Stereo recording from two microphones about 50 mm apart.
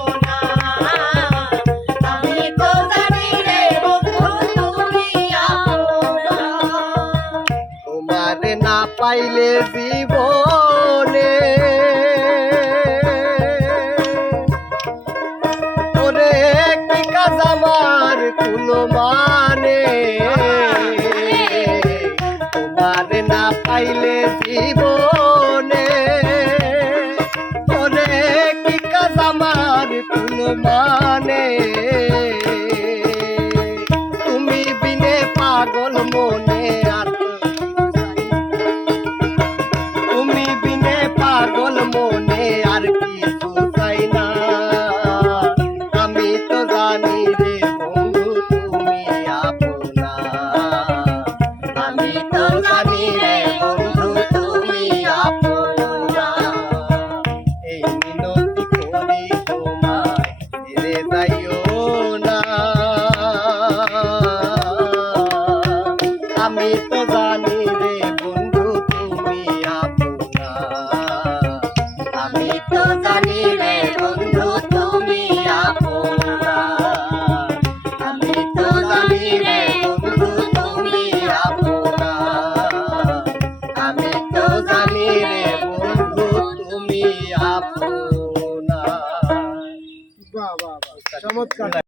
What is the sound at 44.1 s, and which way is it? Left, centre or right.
Music, centre.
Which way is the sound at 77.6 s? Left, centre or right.
Right.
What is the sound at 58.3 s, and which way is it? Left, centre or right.
Music, left.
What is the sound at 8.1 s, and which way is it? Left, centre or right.
Music, centre.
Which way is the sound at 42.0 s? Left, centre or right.
Left.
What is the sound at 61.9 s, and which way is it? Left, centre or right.
Music, centre.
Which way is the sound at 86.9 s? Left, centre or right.
Centre.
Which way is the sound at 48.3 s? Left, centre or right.
Left.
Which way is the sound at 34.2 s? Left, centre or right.
Left.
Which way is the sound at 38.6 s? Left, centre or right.
Left.